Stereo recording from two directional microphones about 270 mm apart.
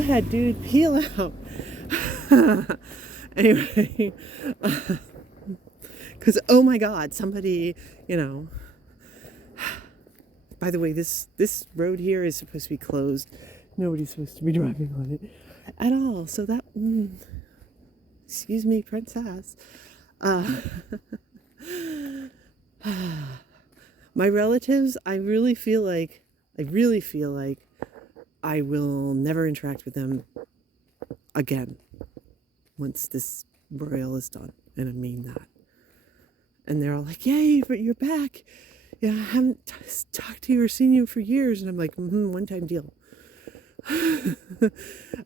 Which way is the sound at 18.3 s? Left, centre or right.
Right.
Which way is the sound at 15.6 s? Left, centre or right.
Right.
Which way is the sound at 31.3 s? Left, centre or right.
Right.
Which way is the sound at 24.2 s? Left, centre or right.
Right.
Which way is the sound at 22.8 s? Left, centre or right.
Right.